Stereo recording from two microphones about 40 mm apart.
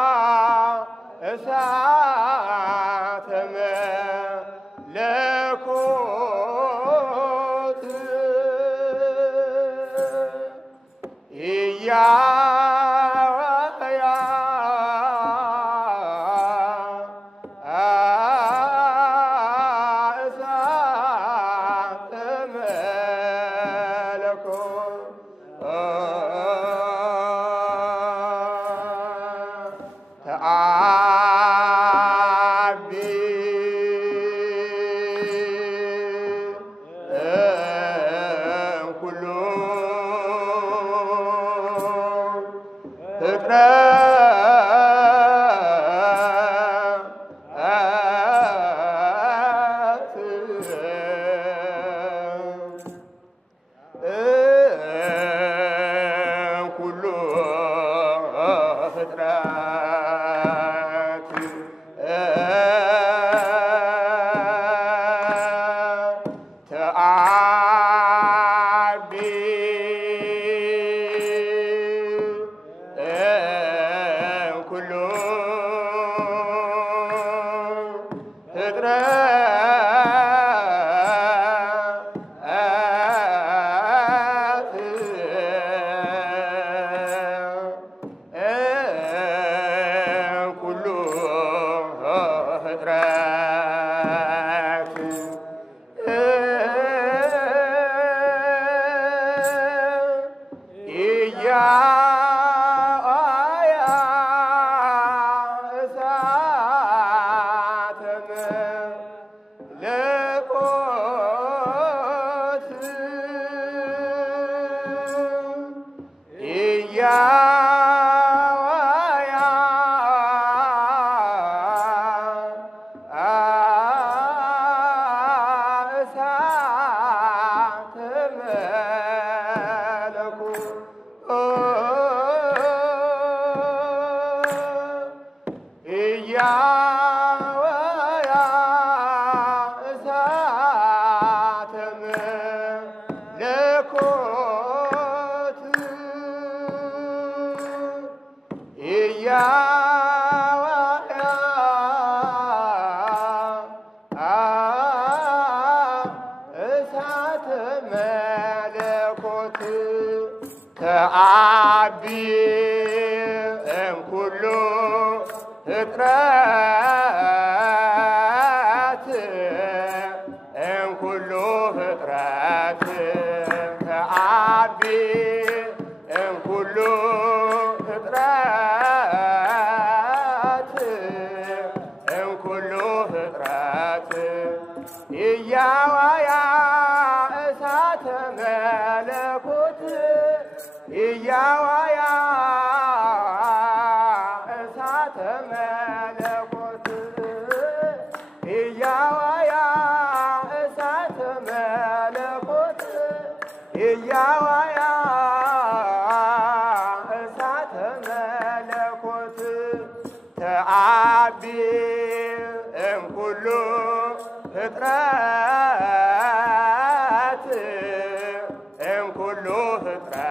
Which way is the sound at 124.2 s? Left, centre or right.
Centre.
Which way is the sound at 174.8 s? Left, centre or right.
Centre.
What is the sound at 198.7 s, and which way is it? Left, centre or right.
Music, centre.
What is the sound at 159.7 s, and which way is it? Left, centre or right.
Music, centre.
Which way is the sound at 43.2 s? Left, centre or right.
Centre.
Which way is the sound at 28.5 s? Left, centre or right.
Right.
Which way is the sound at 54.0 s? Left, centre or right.
Centre.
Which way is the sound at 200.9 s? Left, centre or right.
Centre.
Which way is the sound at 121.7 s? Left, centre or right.
Centre.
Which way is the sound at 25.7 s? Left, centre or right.
Centre.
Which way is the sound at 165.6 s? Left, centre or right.
Centre.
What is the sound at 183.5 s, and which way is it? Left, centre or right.
Mantra, centre.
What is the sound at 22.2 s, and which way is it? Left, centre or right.
Music, centre.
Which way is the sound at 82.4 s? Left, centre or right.
Centre.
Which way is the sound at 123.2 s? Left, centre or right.
Centre.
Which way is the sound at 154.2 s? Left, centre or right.
Centre.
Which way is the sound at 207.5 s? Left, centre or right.
Centre.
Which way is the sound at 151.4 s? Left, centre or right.
Centre.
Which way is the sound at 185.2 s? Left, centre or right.
Centre.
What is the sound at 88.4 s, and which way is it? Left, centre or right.
Music, centre.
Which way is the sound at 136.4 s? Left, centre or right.
Centre.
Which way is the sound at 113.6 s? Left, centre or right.
Centre.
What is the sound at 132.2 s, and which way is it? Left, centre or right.
Music, centre.